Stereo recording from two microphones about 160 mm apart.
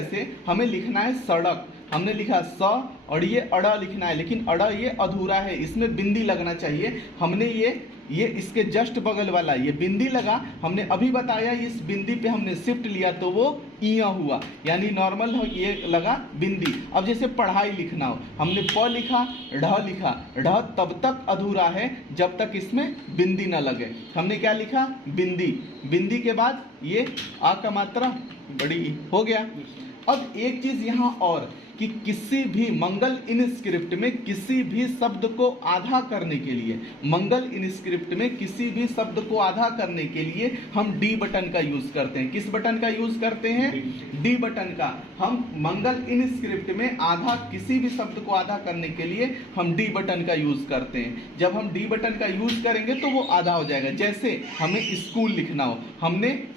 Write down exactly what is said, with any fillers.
जैसे हमें लिखना है सड़क, हमने लिखा स और ये अड़ा लिखना है, लेकिन अड़ा ये अधूरा है, इसमें बिंदी लगना चाहिए। हमने ये ये इसके जस्ट बगल वाला ये बिंदी लगा, हमने अभी बताया इस बिंदी पे हमने शिफ्ट लिया तो वो इया हुआ, यानी नॉर्मल हो ये लगा बिंदी। अब जैसे पढ़ाई लिखना हो, हमने प लिखा ढ लिखा, ढ तब तक अधूरा है जब तक इसमें बिंदी ना लगे। हमने क्या लिखा बिंदी, बिंदी के बाद ये आ का मात्रा बड़ी हो गया। अब एक चीज यहाँ और कि किसी भी मंगल इनस्क्रिप्ट में किसी भी शब्द को आधा करने के लिए, मंगल इनस्क्रिप्ट में किसी भी शब्द को आधा करने के लिए हम डी बटन का यूज करते हैं। किस बटन का यूज करते हैं? डी बटन का। हम मंगल इनस्क्रिप्ट में आधा किसी भी शब्द को आधा करने के लिए हम डी बटन का यूज करते हैं। जब हम डी बटन का यूज करेंगे तो वो आधा हो जाएगा। जैसे हमें स्कूल लिखना हो, हमने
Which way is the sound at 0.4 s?
45° left (ahead or behind).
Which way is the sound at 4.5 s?
40° left (ahead or behind).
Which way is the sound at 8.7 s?
50° left (ahead or behind).